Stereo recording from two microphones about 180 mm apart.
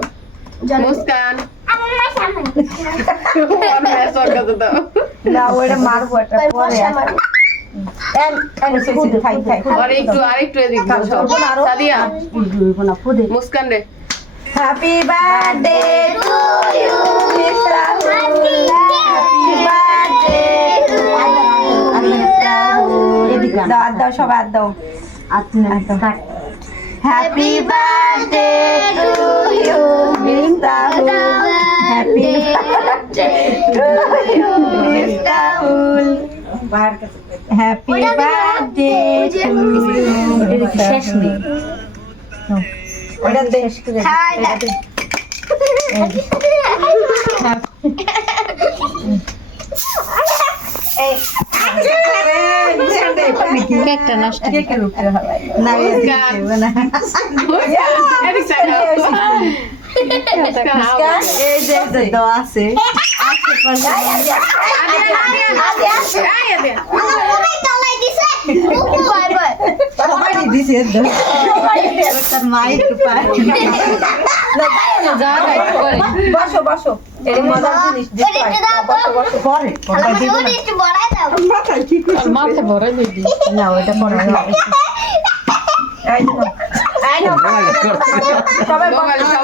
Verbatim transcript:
মুস্কান না ওরে মারবো এটা পরে এন এন ফুড খাই খাই আর একটু আর একটু এদিক দাও সাদিয়া না ফুদে মুস্কান রে happy birthday to you mister happy birthday to mister এদিক দাও দাও সবাই দাও আচ্ছা থাক happy birthday to you mister happy birthday to you mister বাহার কাছে হ্যাপি বার্থডে টু ইউ শেষ নেই ওটা দেশ করে এই কেকটা নষ্ট কেকের উপরে হলাই না গান না এদিক সাইড এই যে যে দাও আছে আছে পড়া আরে আরে আরে মোবাইল চালাই দিছে বাই বাই সবাই দিছে দাও তার মাইক পায় না যা গাই করে বসো বসো এই মজার জিনিস দিতে বসো বসো পরে পরে দিব না একটু বড়াই দাও মাথা কি করছ মাথা বড়াই দিই না ওটা পরে এই না এই না সবাই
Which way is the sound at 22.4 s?
10° left (ahead or behind).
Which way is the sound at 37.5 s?
5° left (ahead or behind).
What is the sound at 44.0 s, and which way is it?
Speech, 5° right (ahead or behind).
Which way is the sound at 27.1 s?
10° left (ahead or behind).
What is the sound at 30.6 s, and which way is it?
Child singing, 10° left (ahead or behind).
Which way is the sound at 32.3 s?
10° left (ahead or behind).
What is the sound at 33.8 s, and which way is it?
Female singing, 10° left (ahead or behind).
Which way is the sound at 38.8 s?
20° right (ahead or behind).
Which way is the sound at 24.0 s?
10° left (ahead or behind).